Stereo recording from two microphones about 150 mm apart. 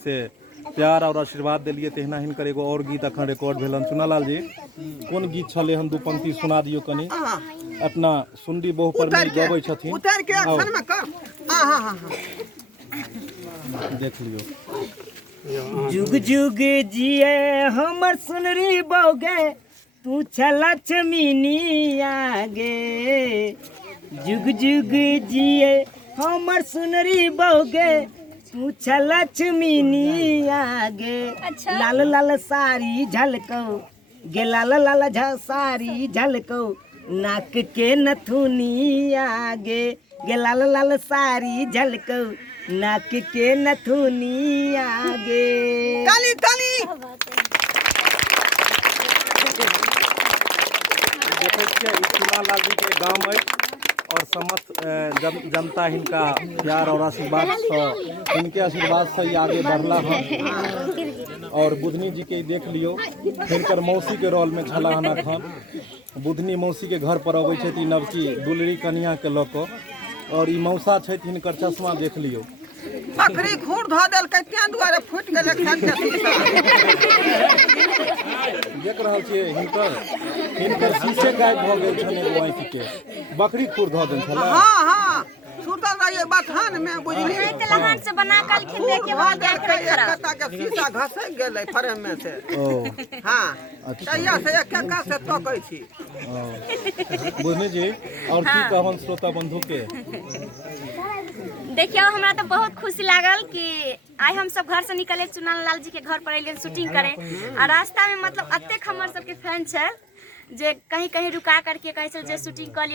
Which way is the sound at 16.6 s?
Centre (ahead or behind).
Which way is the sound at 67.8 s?
35° right (ahead or behind).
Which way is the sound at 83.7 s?
50° right (ahead or behind).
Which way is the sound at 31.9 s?
5° left (ahead or behind).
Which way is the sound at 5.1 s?
35° right (ahead or behind).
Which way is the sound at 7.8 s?
35° right (ahead or behind).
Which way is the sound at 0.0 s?
15° right (ahead or behind).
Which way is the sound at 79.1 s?
35° right (ahead or behind).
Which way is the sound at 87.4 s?
15° left (ahead or behind).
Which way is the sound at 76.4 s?
75° left (ahead or behind).